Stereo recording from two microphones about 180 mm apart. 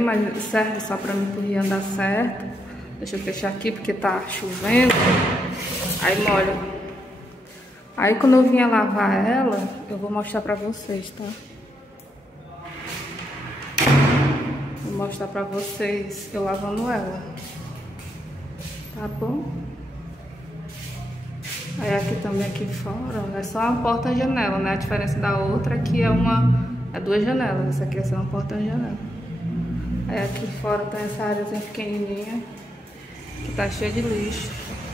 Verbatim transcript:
Mas serve só pra mim poder andar certo. Deixa eu fechar aqui porque tá chovendo. Aí molha. Aí quando eu vier lavar ela, eu vou mostrar pra vocês, tá? Vou mostrar pra vocês eu lavando ela. Tá bom? Aí aqui também, aqui fora, é só uma porta-janela, né? A diferença da outra aqui é uma... é duas janelas, essa aqui é só uma porta-janela. Aí aqui fora tá essa áreazinha pequenininha, que tá cheia de lixo.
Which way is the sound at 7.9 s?
15° left (ahead or behind).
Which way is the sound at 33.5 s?
Centre (ahead or behind).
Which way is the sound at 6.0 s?
5° left (ahead or behind).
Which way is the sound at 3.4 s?
Centre (ahead or behind).